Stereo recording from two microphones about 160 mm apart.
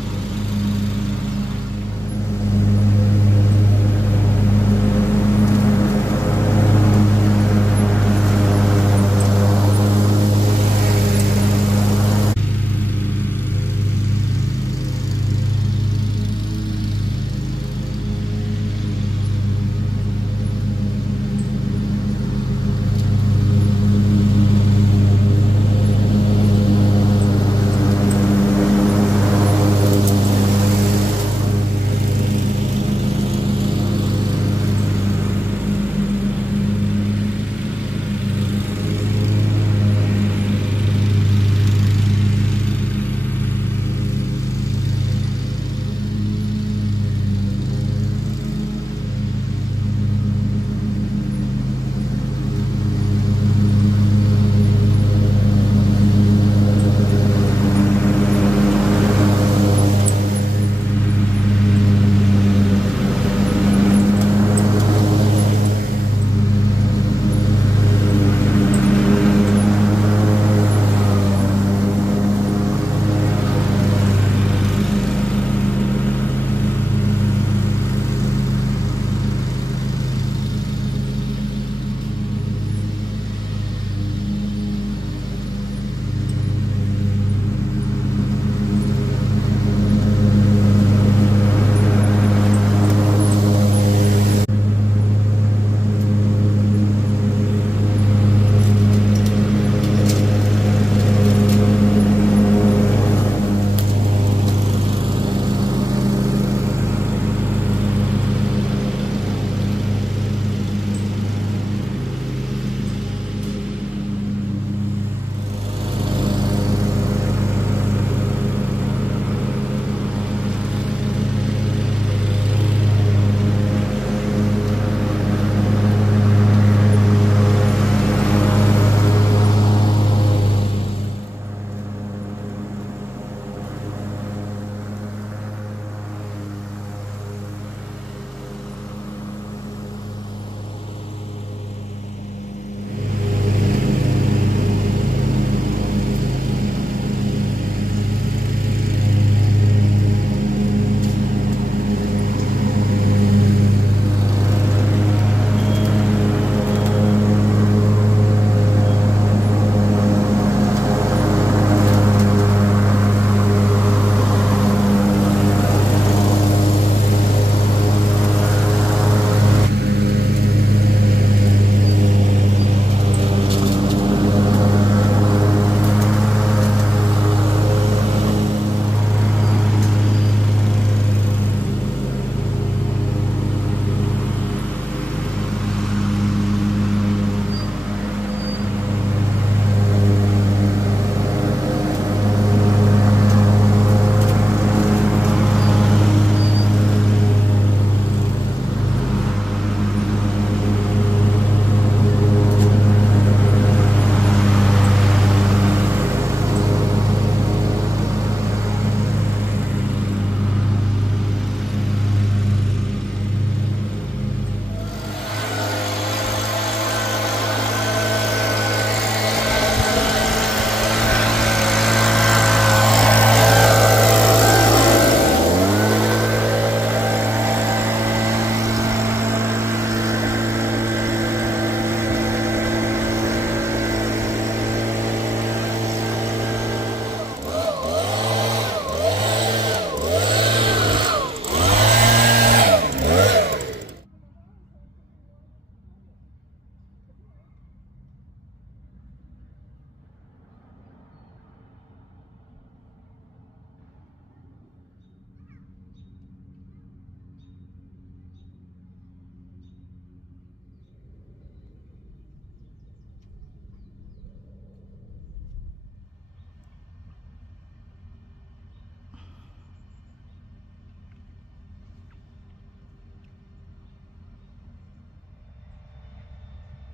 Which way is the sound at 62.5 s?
5° right (ahead or behind).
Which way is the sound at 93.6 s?
50° right (ahead or behind).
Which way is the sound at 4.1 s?
10° left (ahead or behind).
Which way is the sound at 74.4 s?
5° right (ahead or behind).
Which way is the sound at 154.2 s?
20° right (ahead or behind).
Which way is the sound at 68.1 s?
15° left (ahead or behind).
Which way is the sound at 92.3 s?
Centre (ahead or behind).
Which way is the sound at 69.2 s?
Centre (ahead or behind).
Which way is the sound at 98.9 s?
5° right (ahead or behind).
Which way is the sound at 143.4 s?
60° right (ahead or behind).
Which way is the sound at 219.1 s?
Centre (ahead or behind).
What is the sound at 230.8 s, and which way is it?
Vehicle, 15° right (ahead or behind).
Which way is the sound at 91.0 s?
15° left (ahead or behind).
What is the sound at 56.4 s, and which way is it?
Vehicle, 25° left (ahead or behind).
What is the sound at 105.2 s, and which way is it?
Vehicle, 30° right (ahead or behind).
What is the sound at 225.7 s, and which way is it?
Vehicle, 10° right (ahead or behind).